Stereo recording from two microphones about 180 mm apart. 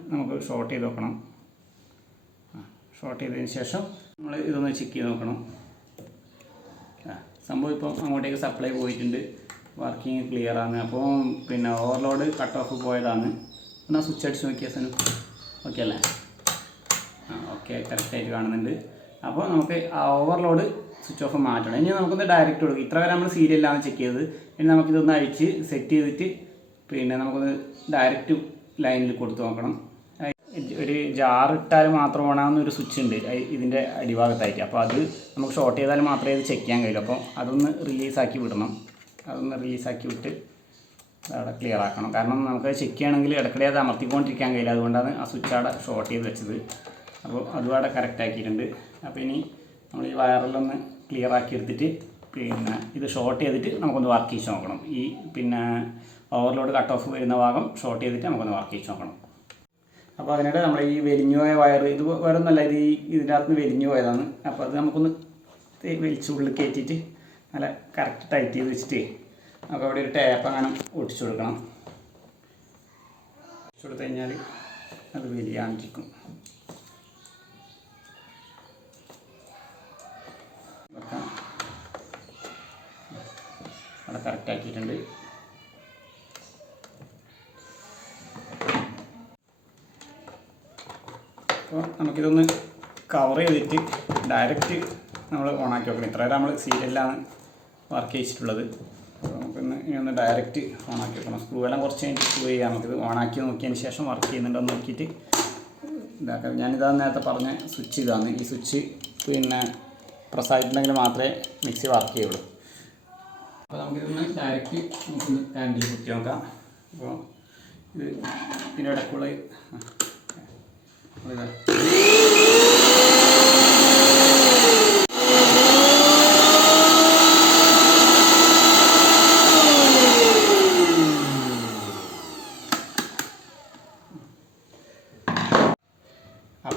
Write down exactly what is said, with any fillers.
നമുക്ക് ഷോർട്ട് ചെയ്ത് നോക്കണം. ഷോർട്ട് ചെയ്തതിന് ശേഷം നമ്മൾ ഇതൊന്ന് ചെക്ക് ചെയ്ത് നോക്കണം. സംഭവം ഇപ്പം അങ്ങോട്ടേക്ക് സപ്ലൈ പോയിട്ടുണ്ട്, വർക്കിംഗ് ക്ലിയർ ആണ്. അപ്പോൾ പിന്നെ ഓവർലോഡ് കട്ട് ഓഫ് പോയതാണ്. എന്നാൽ സ്വിച്ച് അടിച്ച് നോക്കിയാൽ സാധനം ഓക്കെ അല്ലേ? ആ ഓക്കെ, കറക്റ്റായിട്ട് കാണുന്നുണ്ട്. അപ്പോൾ നമുക്ക് ആ ഓവർലോഡ് സ്വിച്ച് ഓഫ് മാറ്റണം. ഇനി നമുക്കൊന്ന് ഡയറക്റ്റ് കൊടുക്കും. ഇത്ര വരെ നമ്മൾ സീരിയലാണ് ചെക്ക് ചെയ്തത്. ഇനി നമുക്കിതൊന്ന് അഴിച്ച് സെറ്റ് ചെയ്തിട്ട് പിന്നെ നമുക്കൊന്ന് ഡയറക്റ്റ് ലൈനിൽ കൊടുത്ത് നോക്കണം. ഒരു ജാറിട്ടാൽ മാത്രം ഓണാകുന്നൊരു സ്വിച്ച് ഉണ്ട് ഇതിൻ്റെ അടിഭാഗത്തായിട്ട്. അപ്പോൾ അത് നമുക്ക് ഷോർട്ട് ചെയ്താൽ മാത്രമേ ഇത് ചെക്ക് ചെയ്യാൻ കഴിയുള്ളൂ. അപ്പോൾ അതൊന്ന് റിലീസാക്കി വിടണം. അതൊന്ന് റിലീസാക്കി വിട്ട് അവിടെ ക്ലിയർ ആക്കണം. കാരണം നമുക്ക് ചെക്ക് ചെയ്യണമെങ്കിൽ ഇടയ്ക്കിടെ അത് അമർത്തിക്കൊണ്ടിരിക്കാൻ കഴിയില്ല. അതുകൊണ്ടാണ് ആ സ്വിച്ച് അവിടെ ഷോർട്ട് ചെയ്ത് വെച്ചത്. അപ്പോൾ അതും അവിടെ കറക്റ്റ് ആക്കിയിട്ടുണ്ട്. അപ്പോൾ ഇനി നമ്മൾ ഈ വയറിലൊന്ന് ക്ലിയർ ആക്കി എടുത്തിട്ട് പിന്നെ ഇത് ഷോർട്ട് ചെയ്തിട്ട് നമുക്കൊന്ന് വർക്ക് ചെയ്ത് നോക്കണം. ഈ പിന്നെ ഓവർലോഡ് കട്ട് ഓഫ് വരുന്ന ഭാഗം ഷോർട്ട് ചെയ്തിട്ട് നമുക്കൊന്ന് വർക്ക് ചെയ്ത് നോക്കണം. അപ്പോൾ അതിനിടെ നമ്മൾ ഈ വലിഞ്ഞു പോയ വയർ, ഇത് വേറെ ഒന്നുമല്ല, ഇത് ഈ ഇതിൻ്റെ അകത്ത് നിന്ന് വലിഞ്ഞു പോയതാണ്. അപ്പോൾ അത് നമുക്കൊന്ന് വലിച്ചുള്ളിൽ കയറ്റിയിട്ട് നല്ല കറക്റ്റ് ടൈറ്റ് ചെയ്ത് വെച്ചിട്ട് നമുക്ക് അവിടെ ഒരു ടാപ്പ് അങ്ങനെ ഒട്ടിച്ചു കൊടുക്കണം. ഒട്ടിച്ചു കൊടുത്തു കഴിഞ്ഞാൽ അത് വലിയാണ്ടിരിക്കും. അവിടെ കറക്റ്റ് ആക്കിയിട്ടുണ്ട്. അപ്പോൾ നമുക്കിതൊന്ന് കവർ ചെയ്തിട്ട് ഡയറക്റ്റ് നമ്മൾ ഓണാക്കി നോക്കണം. ഇത്ര വരെ നമ്മൾ സീരിയലാണ് വർക്ക് ചെയ്തിട്ടുള്ളത്. അപ്പോൾ നമുക്കൊന്ന് ഇനി ഒന്ന് ഡയറക്റ്റ് ഓണാക്കി വെക്കണം. സ്ക്രൂ എല്ലാം കുറച്ച് കഴിഞ്ഞിട്ട് സ്ക്രൂ ചെയ്യാം. നമുക്കിത് ഓണാക്കി നോക്കിയതിന് ശേഷം വർക്ക് ചെയ്യുന്നുണ്ടോ നോക്കിയിട്ട് ഇതാക്കാം. ഞാനിതാണ് നേരത്തെ പറഞ്ഞ സ്വിച്ച് ഇതാണ്. ഈ സ്വിച്ച് പിന്നെ പ്രസ്സായിട്ടുണ്ടെങ്കിൽ മാത്രമേ മിക്സി വർക്ക് ചെയ്യുള്ളൂ. അപ്പോൾ നമുക്കിതൊന്ന് ഡയറക്റ്റ് നമുക്കൊന്ന് ഹാൻഡിൽ കുത്തി നോക്കാം. അപ്പോൾ ഇത് ഇതിൻ്റെ ഇടയ്ക്കുള്ള ഇതാ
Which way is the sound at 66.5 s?
15° right (ahead or behind).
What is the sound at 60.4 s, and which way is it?
Speech, 10° right (ahead or behind).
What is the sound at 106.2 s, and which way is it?
Speech, 20° right (ahead or behind).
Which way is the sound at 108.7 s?
25° right (ahead or behind).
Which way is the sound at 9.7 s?
10° right (ahead or behind).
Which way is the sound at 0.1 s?
10° left (ahead or behind).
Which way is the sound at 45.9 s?
5° left (ahead or behind).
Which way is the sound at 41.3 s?
10° left (ahead or behind).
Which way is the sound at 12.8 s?
10° right (ahead or behind).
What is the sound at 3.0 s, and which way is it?
Speech, 10° left (ahead or behind).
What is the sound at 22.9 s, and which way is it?
Speech, 10° right (ahead or behind).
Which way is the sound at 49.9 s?
Centre (ahead or behind).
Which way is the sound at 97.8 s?
10° right (ahead or behind).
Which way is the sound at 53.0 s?
10° left (ahead or behind).